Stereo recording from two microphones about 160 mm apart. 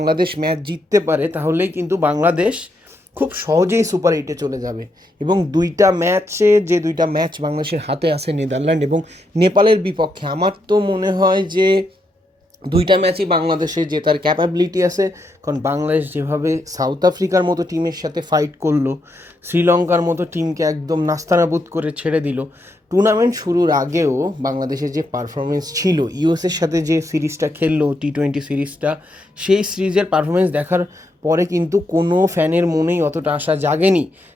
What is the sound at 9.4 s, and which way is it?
Speech, 30° right (ahead or behind).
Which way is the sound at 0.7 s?
20° right (ahead or behind).